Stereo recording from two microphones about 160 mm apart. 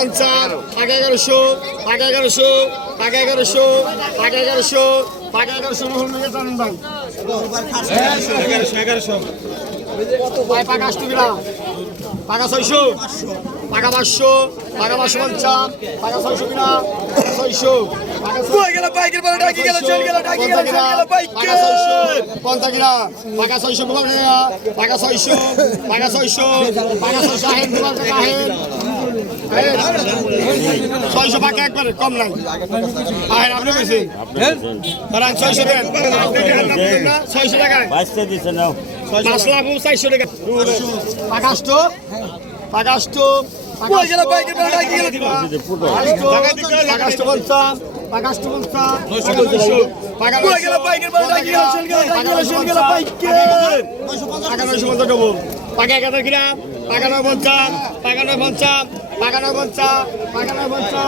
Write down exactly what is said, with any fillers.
টাকা এগারোশো টাকা এগারোশো টাকা এগারোশো টাকা এগারোশো টাকা এগারোশো মহল মিলে জানেন ভাই এগারোশো এগারোশো ভাই টাকা আসতে না টাকা ছয়শো টাকা পাঁচশো টাকা পাঁচশো পঞ্চাশ টাকা ছয়শো কিনা ছয়শো পঞ্চাশ কিনা টাকা ছয়শো টাকা ছয়শো টাকা ছয়শো টাকা ছয়শো আহেন আহেন ছয়শো টাকা একবার কম নাই আহেন আপনি বেশি ছয়শো দেন ছয়শো টাকা পাঁচ লাখ চারশো টাকা টাকা আসতো টাকা আসতো টাকা এগারো গ্রাম টাকা নয় পঞ্চাশ টাকা নয় পঞ্চাশ টাকা নয় পঞ্চাশ টাকা নয় পঞ্চাশ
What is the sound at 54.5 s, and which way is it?
Speech, 55° right (ahead or behind).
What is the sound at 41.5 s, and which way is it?
Speech, 30° right (ahead or behind).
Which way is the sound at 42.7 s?
50° right (ahead or behind).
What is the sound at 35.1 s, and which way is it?
Speech, 45° right (ahead or behind).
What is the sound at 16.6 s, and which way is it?
A man's voice, 20° right (ahead or behind).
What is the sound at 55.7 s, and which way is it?
Speech, 35° right (ahead or behind).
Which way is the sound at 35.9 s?
90° right.